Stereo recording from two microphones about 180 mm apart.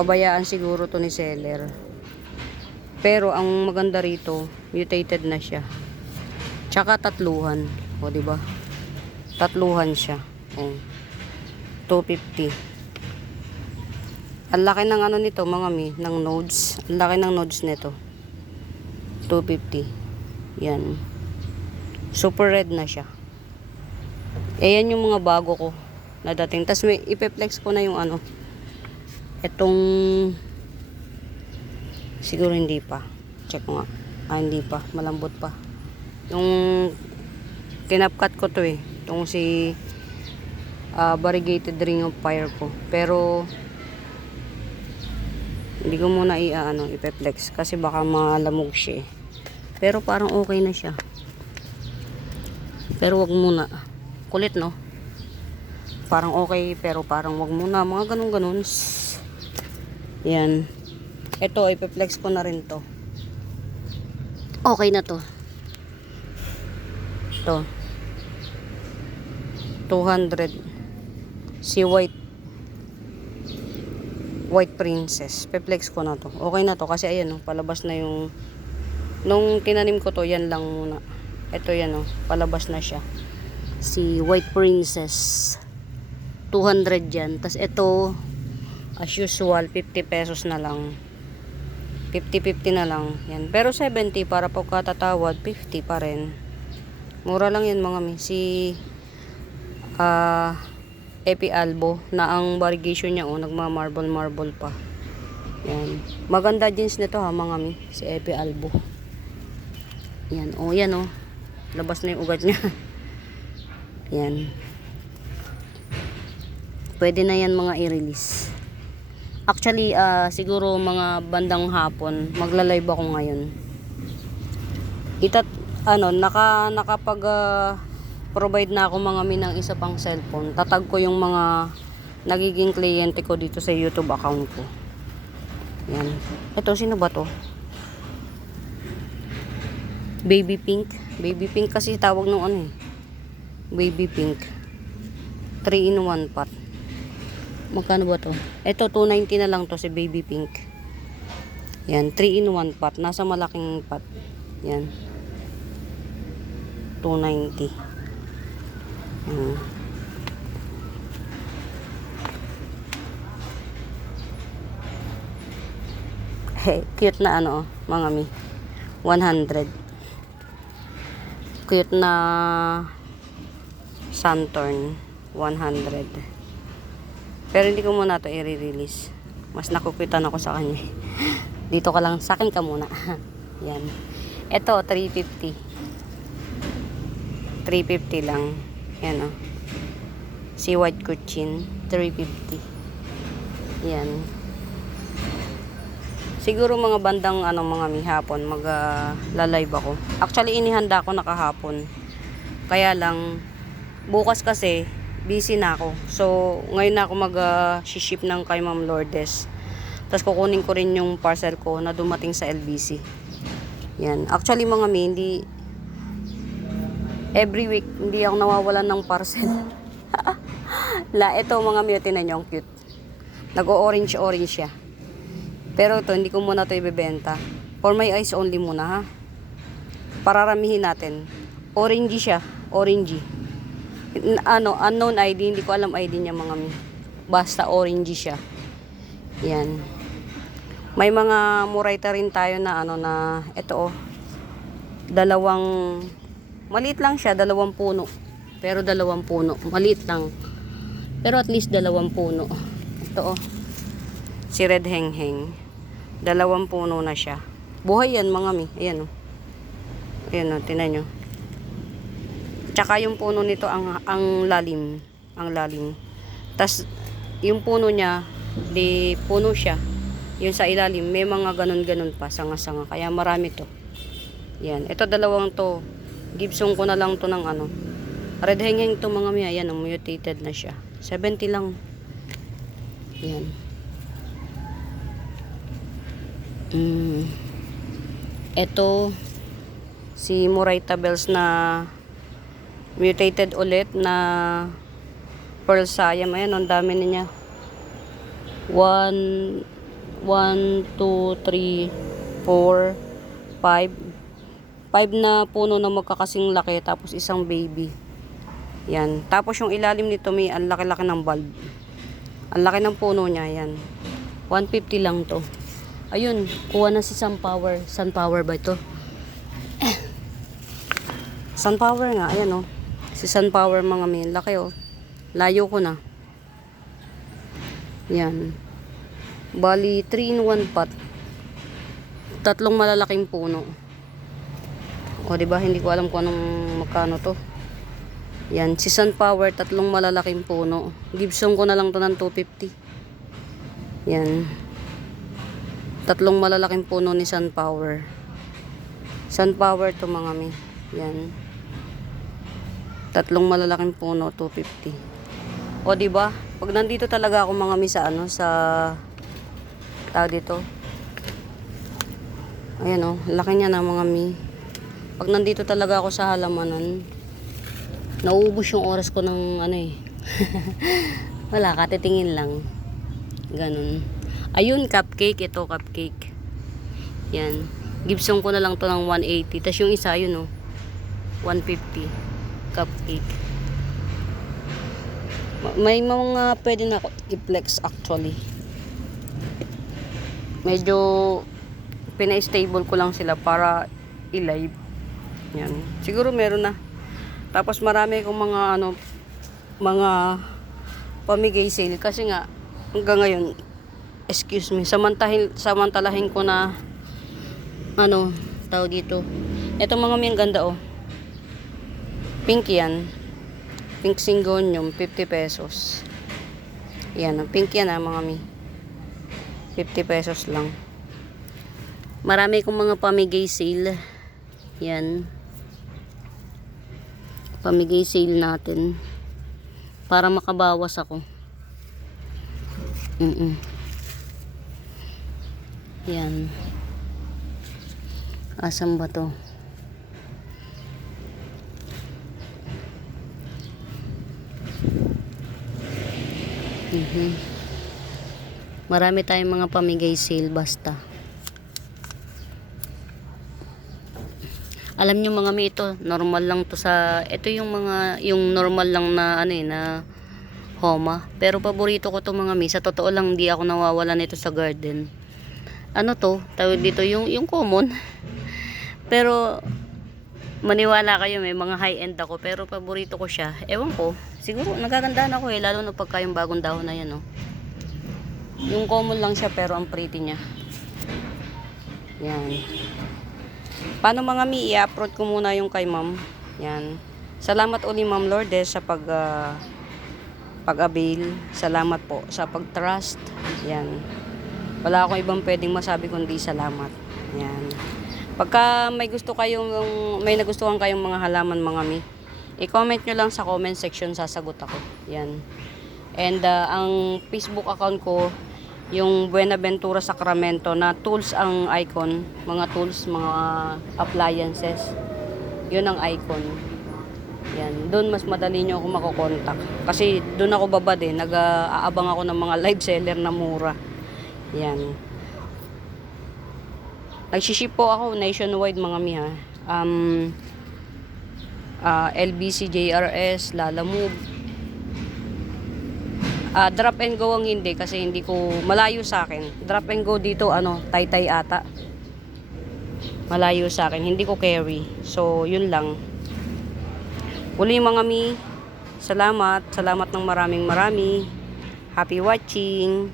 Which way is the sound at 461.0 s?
5° right (ahead or behind).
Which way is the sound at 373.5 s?
40° left (ahead or behind).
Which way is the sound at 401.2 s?
15° left (ahead or behind).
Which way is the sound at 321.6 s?
35° left (ahead or behind).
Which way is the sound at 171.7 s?
20° left (ahead or behind).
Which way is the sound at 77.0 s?
5° left (ahead or behind).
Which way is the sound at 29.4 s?
15° left (ahead or behind).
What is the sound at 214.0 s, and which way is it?
Speech, 10° left (ahead or behind).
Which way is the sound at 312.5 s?
10° right (ahead or behind).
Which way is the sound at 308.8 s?
Centre (ahead or behind).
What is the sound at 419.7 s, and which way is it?
Speech, 10° right (ahead or behind).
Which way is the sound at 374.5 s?
25° left (ahead or behind).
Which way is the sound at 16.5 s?
15° right (ahead or behind).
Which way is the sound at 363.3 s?
10° right (ahead or behind).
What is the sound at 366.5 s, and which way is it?
A woman's voice, 20° left (ahead or behind).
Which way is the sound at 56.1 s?
15° right (ahead or behind).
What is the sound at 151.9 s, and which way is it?
A woman's voice, 30° right (ahead or behind).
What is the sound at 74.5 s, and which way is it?
Speech, centre (ahead or behind).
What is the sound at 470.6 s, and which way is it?
Speech, 5° left (ahead or behind).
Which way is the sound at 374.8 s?
10° left (ahead or behind).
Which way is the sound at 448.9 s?
45° left (ahead or behind).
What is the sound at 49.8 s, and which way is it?
Speech, centre (ahead or behind).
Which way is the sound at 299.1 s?
45° left (ahead or behind).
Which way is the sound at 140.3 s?
50° left (ahead or behind).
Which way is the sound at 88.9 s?
25° left (ahead or behind).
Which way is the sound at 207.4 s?
Centre (ahead or behind).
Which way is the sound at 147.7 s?
50° left (ahead or behind).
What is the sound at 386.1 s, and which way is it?
Speech, 20° left (ahead or behind).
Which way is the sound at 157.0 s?
20° right (ahead or behind).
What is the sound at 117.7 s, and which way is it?
Speech, 10° left (ahead or behind).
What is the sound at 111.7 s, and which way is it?
Speech, 15° left (ahead or behind).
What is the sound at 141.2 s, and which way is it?
Speech, 5° right (ahead or behind).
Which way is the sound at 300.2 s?
25° left (ahead or behind).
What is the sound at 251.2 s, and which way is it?
Speech, 25° left (ahead or behind).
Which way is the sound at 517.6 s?
10° right (ahead or behind).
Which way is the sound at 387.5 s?
35° left (ahead or behind).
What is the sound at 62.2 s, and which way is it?
Speech, 15° left (ahead or behind).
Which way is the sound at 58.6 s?
10° right (ahead or behind).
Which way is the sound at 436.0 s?
30° left (ahead or behind).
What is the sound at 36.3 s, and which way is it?
Speech, centre (ahead or behind).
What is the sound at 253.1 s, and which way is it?
Speech, 15° left (ahead or behind).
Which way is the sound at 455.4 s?
15° left (ahead or behind).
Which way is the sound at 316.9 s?
15° right (ahead or behind).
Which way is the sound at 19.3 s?
20° right (ahead or behind).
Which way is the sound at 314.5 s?
Centre (ahead or behind).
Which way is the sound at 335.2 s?
5° right (ahead or behind).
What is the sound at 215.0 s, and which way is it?
Speech, centre (ahead or behind).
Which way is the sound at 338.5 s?
15° right (ahead or behind).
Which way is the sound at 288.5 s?
35° left (ahead or behind).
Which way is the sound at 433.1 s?
45° left (ahead or behind).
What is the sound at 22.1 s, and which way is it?
Speech, 15° right (ahead or behind).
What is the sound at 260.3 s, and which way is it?
Speech, centre (ahead or behind).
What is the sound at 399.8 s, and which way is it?
Speech, 30° left (ahead or behind).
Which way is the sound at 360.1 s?
15° left (ahead or behind).